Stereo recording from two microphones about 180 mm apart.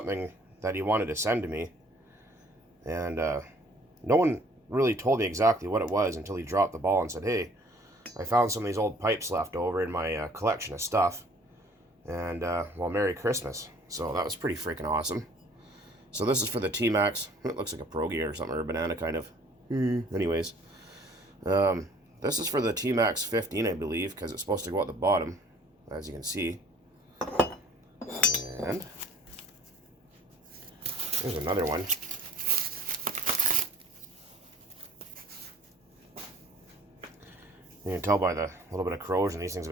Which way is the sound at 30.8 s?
35° right (ahead or behind).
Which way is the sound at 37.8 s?
15° right (ahead or behind).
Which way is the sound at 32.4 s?
55° right (ahead or behind).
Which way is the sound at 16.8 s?
15° right (ahead or behind).